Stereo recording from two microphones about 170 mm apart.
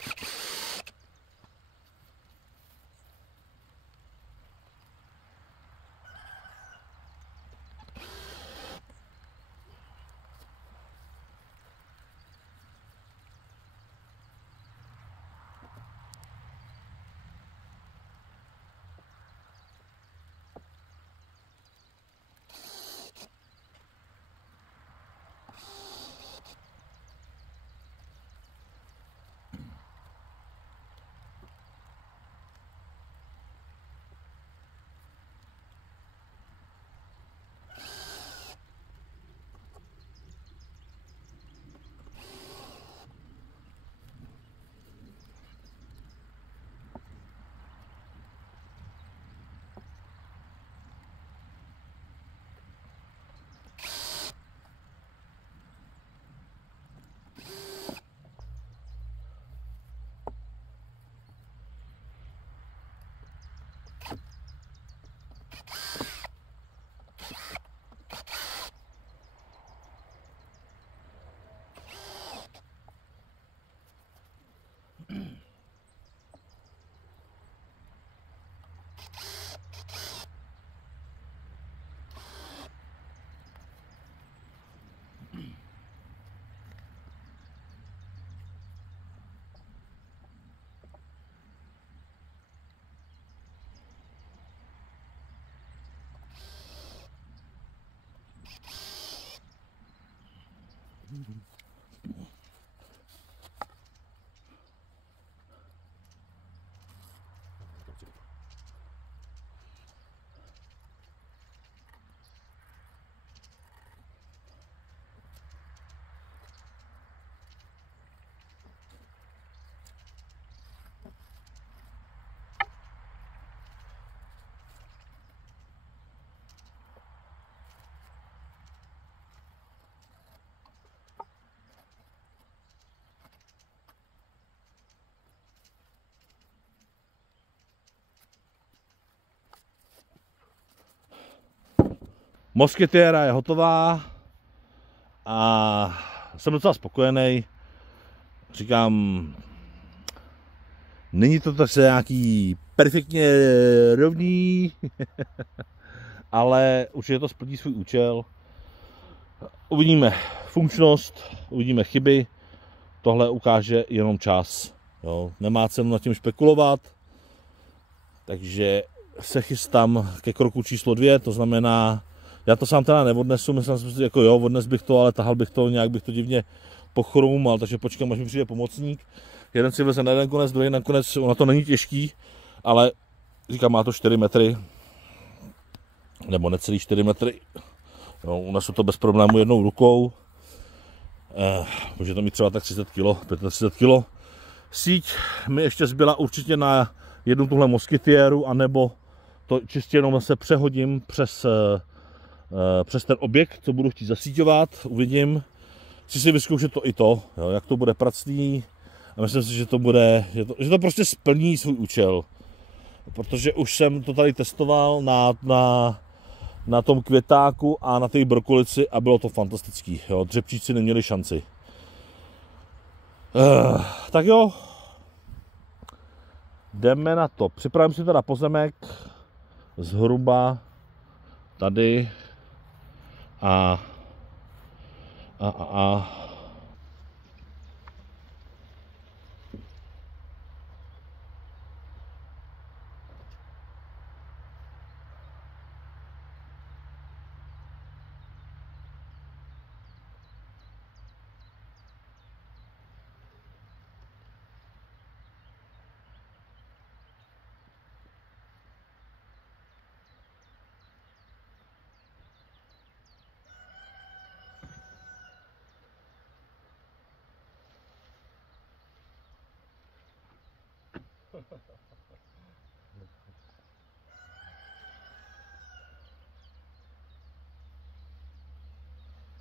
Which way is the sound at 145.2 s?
20° right (ahead or behind).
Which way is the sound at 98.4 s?
Centre (ahead or behind).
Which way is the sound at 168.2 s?
25° right (ahead or behind).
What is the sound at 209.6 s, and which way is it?
Speech, 35° right (ahead or behind).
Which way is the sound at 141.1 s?
35° right (ahead or behind).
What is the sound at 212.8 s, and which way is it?
Speech, 40° right (ahead or behind).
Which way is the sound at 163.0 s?
30° right (ahead or behind).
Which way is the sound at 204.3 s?
50° right (ahead or behind).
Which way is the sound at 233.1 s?
45° right (ahead or behind).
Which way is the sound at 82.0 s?
Centre (ahead or behind).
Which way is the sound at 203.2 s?
50° right (ahead or behind).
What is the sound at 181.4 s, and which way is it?
A man's voice, 20° right (ahead or behind).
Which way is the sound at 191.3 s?
40° right (ahead or behind).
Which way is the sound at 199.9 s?
15° right (ahead or behind).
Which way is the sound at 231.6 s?
30° right (ahead or behind).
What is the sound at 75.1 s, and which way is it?
Throat clearing, centre (ahead or behind).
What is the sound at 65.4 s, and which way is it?
Mechanisms, 10° right (ahead or behind).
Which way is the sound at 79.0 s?
Centre (ahead or behind).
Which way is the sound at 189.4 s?
50° right (ahead or behind).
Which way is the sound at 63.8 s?
10° right (ahead or behind).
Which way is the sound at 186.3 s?
40° right (ahead or behind).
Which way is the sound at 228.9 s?
30° right (ahead or behind).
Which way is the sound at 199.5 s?
Centre (ahead or behind).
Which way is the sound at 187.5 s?
35° right (ahead or behind).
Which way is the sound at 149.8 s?
Centre (ahead or behind).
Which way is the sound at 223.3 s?
40° right (ahead or behind).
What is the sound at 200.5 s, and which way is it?
Speech, 30° right (ahead or behind).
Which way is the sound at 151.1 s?
15° right (ahead or behind).